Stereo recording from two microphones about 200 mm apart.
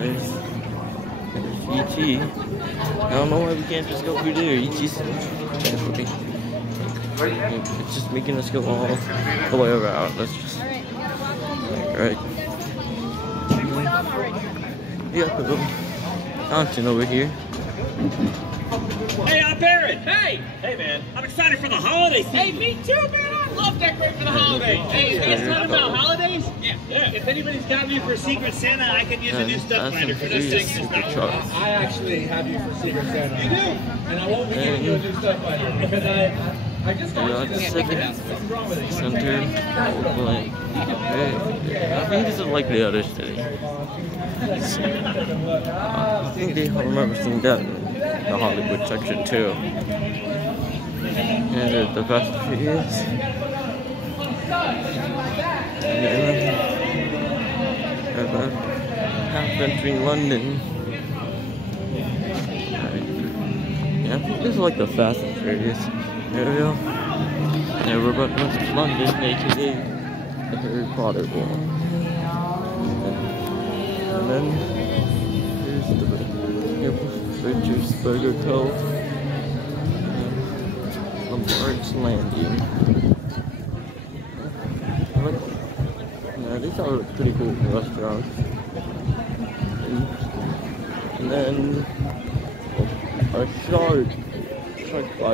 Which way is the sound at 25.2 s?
35° right (ahead or behind).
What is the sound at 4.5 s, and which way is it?
Speech, 25° right (ahead or behind).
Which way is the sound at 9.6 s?
15° right (ahead or behind).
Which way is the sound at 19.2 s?
55° right (ahead or behind).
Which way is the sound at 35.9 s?
30° right (ahead or behind).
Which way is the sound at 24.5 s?
25° right (ahead or behind).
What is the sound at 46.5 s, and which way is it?
Speech, 15° right (ahead or behind).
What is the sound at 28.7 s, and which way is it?
Speech, 45° right (ahead or behind).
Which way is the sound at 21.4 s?
60° right (ahead or behind).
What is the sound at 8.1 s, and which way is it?
Speech, 20° right (ahead or behind).